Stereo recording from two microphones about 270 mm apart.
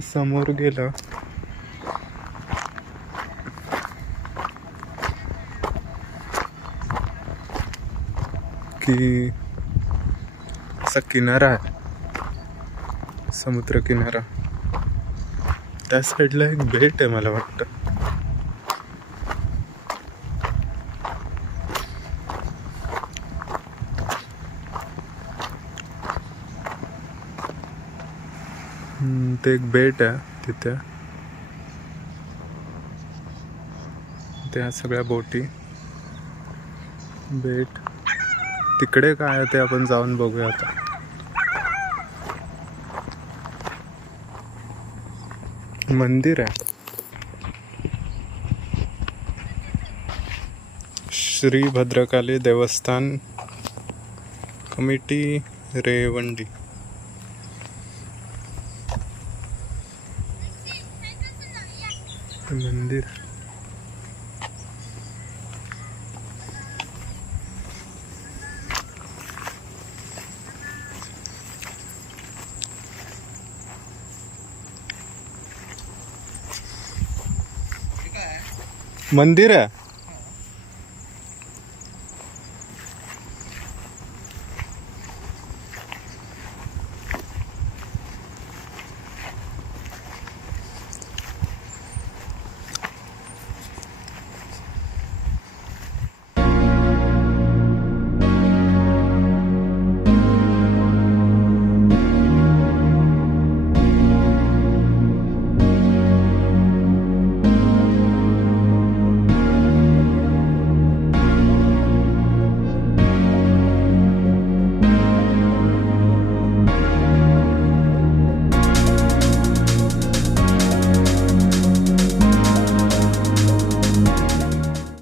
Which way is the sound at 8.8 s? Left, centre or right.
Centre.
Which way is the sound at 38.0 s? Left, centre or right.
Right.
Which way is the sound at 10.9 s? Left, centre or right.
Centre.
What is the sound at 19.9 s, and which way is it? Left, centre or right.
Walk, centre.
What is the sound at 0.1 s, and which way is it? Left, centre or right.
Speech, centre.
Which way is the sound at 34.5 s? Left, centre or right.
Centre.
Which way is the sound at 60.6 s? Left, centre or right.
Right.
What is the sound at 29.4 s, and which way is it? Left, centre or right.
Speech, centre.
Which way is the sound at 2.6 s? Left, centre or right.
Centre.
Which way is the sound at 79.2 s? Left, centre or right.
Centre.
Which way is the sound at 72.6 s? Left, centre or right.
Centre.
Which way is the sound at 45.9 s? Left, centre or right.
Centre.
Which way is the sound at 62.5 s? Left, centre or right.
Centre.